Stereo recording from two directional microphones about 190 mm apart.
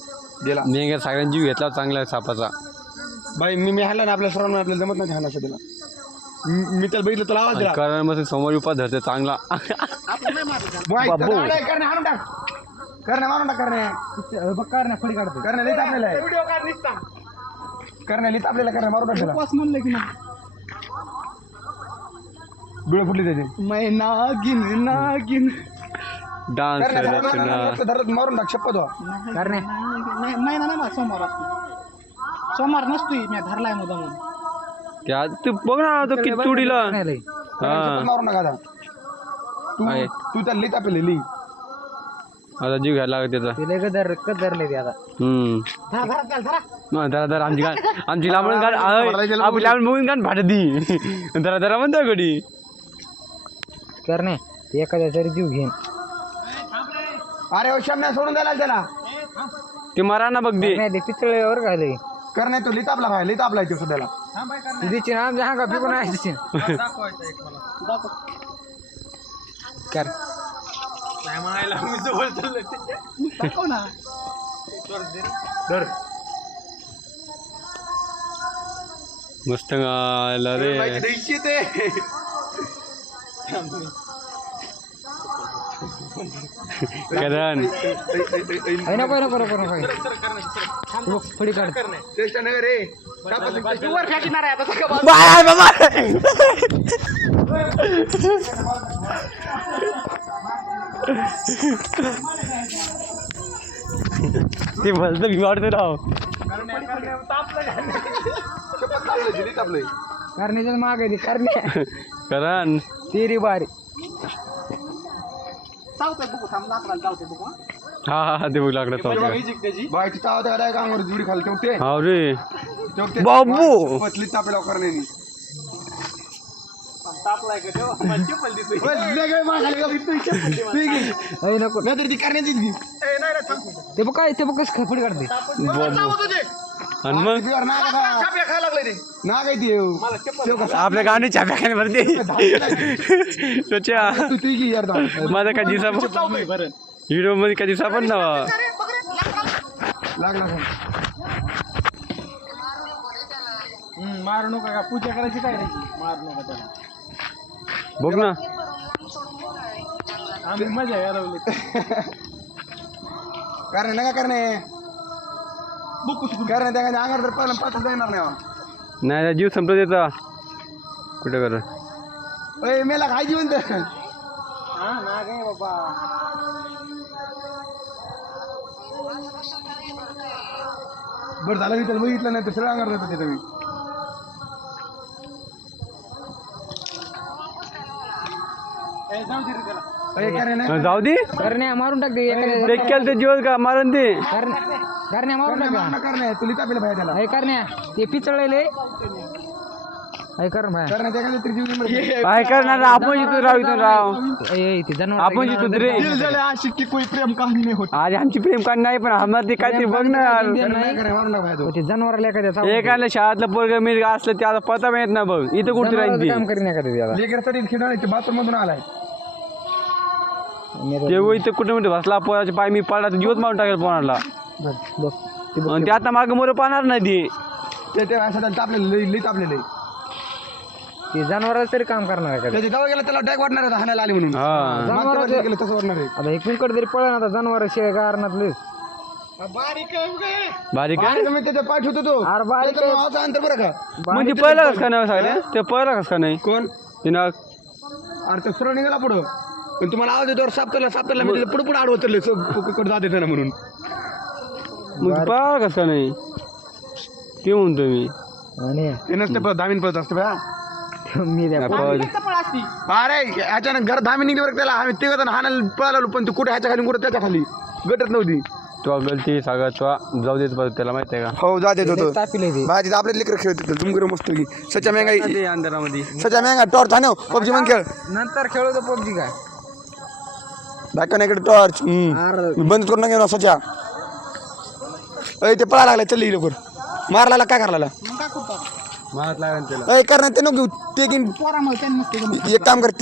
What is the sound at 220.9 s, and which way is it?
Speech, 5° left (ahead or behind).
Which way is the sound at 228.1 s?
50° left (ahead or behind).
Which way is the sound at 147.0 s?
Centre (ahead or behind).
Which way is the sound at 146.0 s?
25° left (ahead or behind).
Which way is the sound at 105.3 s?
35° left (ahead or behind).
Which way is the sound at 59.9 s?
5° left (ahead or behind).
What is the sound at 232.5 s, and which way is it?
A man's voice, 45° left (ahead or behind).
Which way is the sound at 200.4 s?
50° left (ahead or behind).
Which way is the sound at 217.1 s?
55° left (ahead or behind).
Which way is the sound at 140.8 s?
Centre (ahead or behind).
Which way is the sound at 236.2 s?
25° left (ahead or behind).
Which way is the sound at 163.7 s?
45° left (ahead or behind).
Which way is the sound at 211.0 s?
45° left (ahead or behind).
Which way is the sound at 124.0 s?
45° left (ahead or behind).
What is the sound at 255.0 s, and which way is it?
Speech, 20° left (ahead or behind).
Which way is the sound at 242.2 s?
25° left (ahead or behind).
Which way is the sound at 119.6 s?
45° left (ahead or behind).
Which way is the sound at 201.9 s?
40° left (ahead or behind).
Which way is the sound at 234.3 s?
5° left (ahead or behind).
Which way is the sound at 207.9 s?
15° left (ahead or behind).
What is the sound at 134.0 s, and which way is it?
Speech, 25° left (ahead or behind).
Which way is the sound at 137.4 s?
35° left (ahead or behind).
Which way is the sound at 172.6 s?
35° left (ahead or behind).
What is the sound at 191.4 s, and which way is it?
A man's voice, 20° left (ahead or behind).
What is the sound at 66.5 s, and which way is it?
A man's voice, centre (ahead or behind).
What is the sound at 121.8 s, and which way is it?
Speech, centre (ahead or behind).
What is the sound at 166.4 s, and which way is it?
A man's voice, 45° left (ahead or behind).